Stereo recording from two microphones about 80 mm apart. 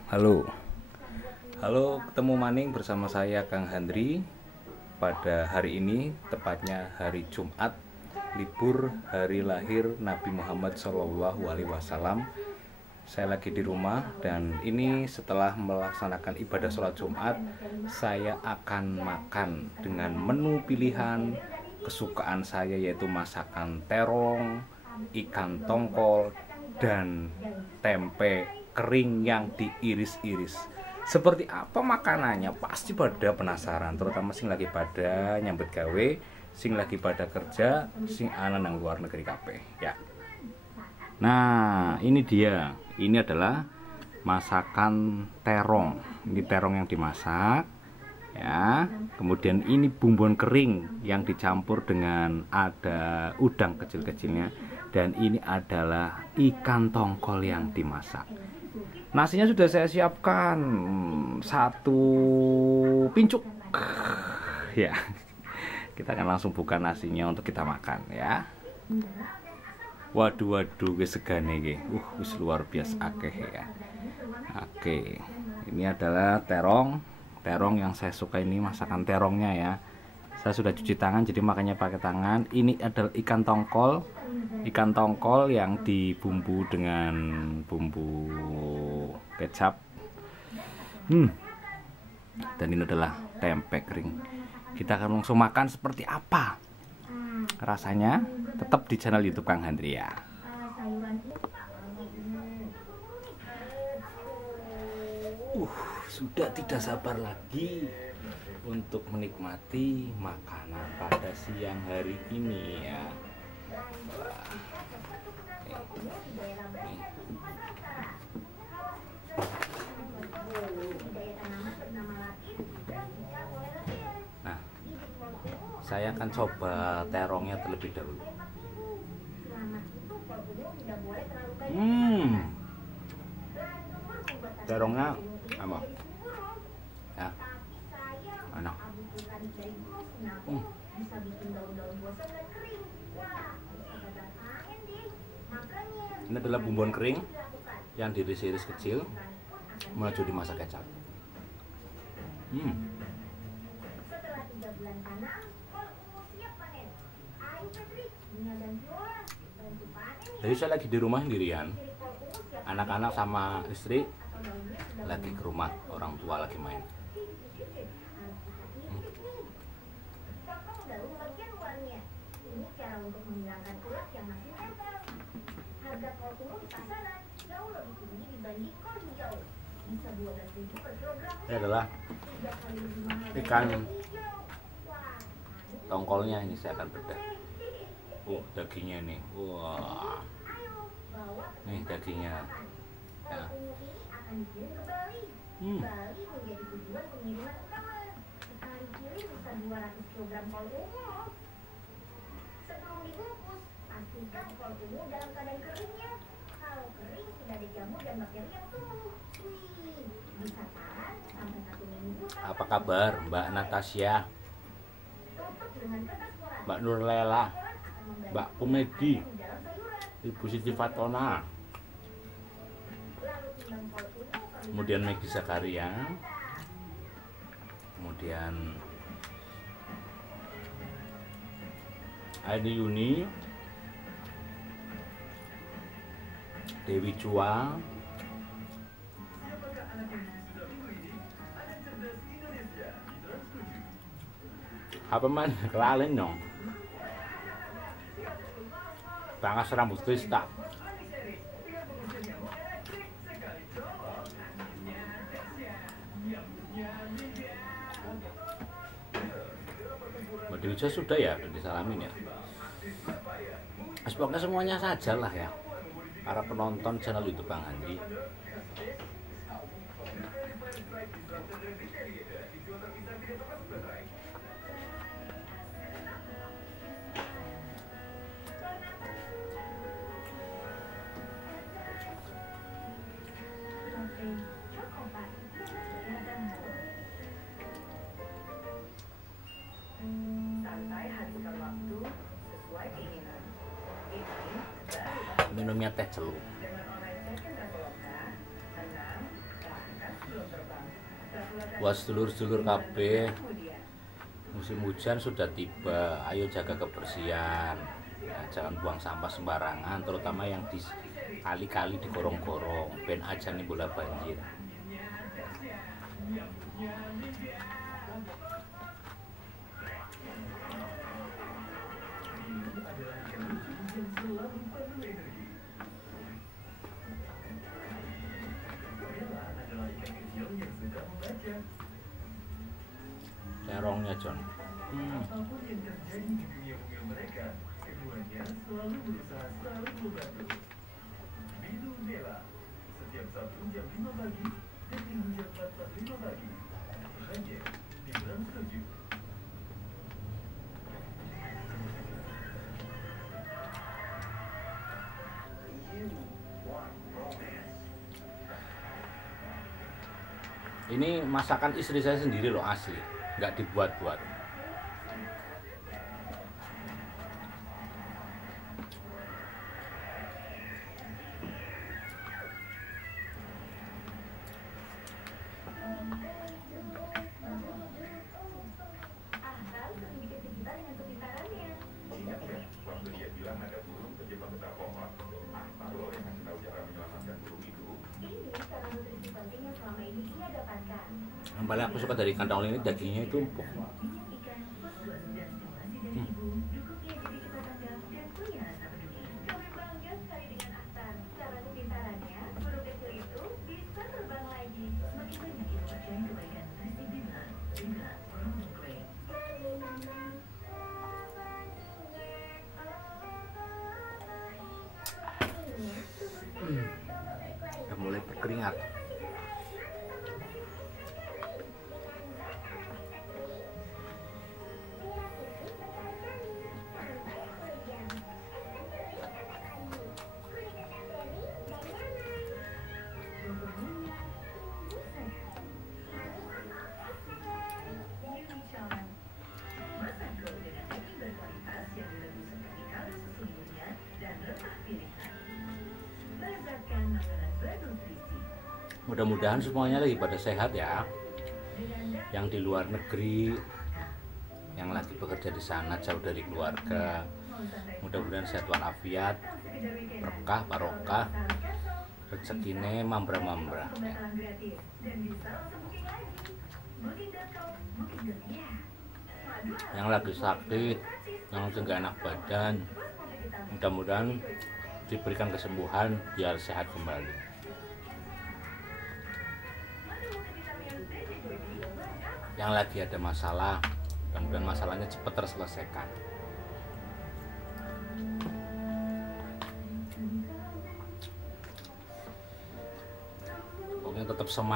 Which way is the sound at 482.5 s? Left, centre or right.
Centre.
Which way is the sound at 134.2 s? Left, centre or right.
Centre.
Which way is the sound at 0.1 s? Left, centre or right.
Left.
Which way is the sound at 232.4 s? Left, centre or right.
Centre.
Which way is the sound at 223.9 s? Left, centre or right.
Centre.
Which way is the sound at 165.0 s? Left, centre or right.
Centre.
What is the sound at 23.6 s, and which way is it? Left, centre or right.
Speech, centre.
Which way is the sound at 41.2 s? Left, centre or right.
Centre.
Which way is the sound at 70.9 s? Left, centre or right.
Centre.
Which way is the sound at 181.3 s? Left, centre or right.
Centre.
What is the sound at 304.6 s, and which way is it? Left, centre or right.
Speech, centre.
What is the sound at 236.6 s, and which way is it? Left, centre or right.
Speech, centre.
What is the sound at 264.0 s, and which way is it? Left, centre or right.
A man's voice, centre.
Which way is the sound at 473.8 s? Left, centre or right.
Centre.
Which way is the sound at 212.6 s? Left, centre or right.
Centre.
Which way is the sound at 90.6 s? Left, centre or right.
Centre.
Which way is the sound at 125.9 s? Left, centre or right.
Centre.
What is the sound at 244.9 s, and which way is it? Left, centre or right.
Speech, centre.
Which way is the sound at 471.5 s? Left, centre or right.
Centre.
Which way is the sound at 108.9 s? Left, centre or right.
Centre.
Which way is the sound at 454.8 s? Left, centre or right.
Centre.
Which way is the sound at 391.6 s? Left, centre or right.
Centre.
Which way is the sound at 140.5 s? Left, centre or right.
Centre.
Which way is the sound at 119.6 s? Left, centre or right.
Centre.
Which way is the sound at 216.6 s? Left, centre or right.
Centre.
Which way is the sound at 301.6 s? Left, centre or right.
Centre.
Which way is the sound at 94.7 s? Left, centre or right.
Centre.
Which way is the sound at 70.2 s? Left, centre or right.
Centre.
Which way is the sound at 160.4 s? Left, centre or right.
Centre.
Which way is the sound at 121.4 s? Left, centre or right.
Centre.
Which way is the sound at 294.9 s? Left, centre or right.
Centre.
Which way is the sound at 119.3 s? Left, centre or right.
Centre.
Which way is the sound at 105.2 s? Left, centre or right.
Centre.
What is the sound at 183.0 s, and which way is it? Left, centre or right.
A man's voice, centre.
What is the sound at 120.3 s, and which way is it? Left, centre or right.
Run, centre.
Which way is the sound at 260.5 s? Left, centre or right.
Centre.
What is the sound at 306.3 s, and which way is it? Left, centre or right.
A man's voice, centre.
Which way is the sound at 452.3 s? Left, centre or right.
Centre.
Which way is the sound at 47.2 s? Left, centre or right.
Centre.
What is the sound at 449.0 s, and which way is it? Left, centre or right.
Speech, centre.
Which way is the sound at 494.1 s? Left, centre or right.
Centre.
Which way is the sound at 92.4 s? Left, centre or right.
Centre.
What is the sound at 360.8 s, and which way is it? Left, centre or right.
Speech, centre.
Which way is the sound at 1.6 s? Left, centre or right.
Centre.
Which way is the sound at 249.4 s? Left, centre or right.
Centre.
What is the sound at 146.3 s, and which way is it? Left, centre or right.
A man's voice, centre.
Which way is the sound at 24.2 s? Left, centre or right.
Centre.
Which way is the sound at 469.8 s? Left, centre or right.
Centre.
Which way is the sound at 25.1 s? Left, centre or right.
Centre.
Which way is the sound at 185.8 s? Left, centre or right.
Centre.